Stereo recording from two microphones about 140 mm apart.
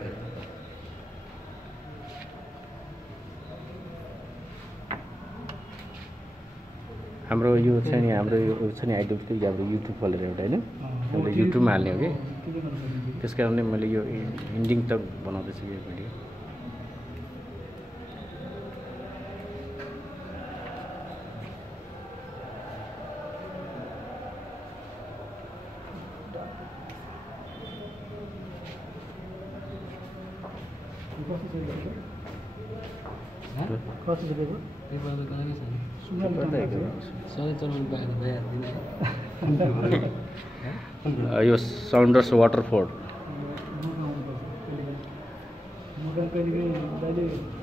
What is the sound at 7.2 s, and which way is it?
Speech, 15° right (ahead or behind).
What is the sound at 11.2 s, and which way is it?
Speech, 10° right (ahead or behind).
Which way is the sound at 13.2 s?
10° right (ahead or behind).